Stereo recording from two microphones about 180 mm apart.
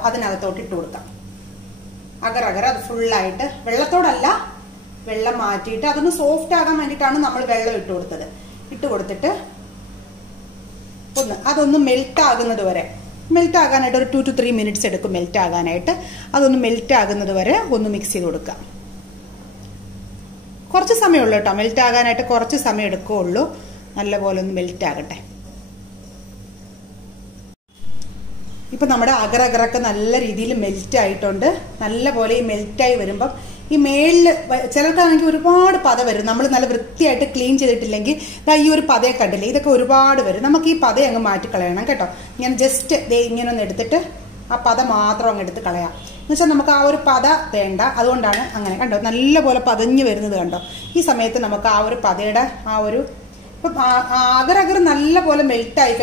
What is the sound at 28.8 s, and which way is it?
A woman's voice, 40° left (ahead or behind).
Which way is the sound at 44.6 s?
40° left (ahead or behind).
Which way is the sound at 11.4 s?
40° left (ahead or behind).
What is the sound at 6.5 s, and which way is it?
A woman's voice, 40° left (ahead or behind).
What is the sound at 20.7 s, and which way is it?
A woman's voice, 35° left (ahead or behind).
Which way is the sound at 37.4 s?
35° left (ahead or behind).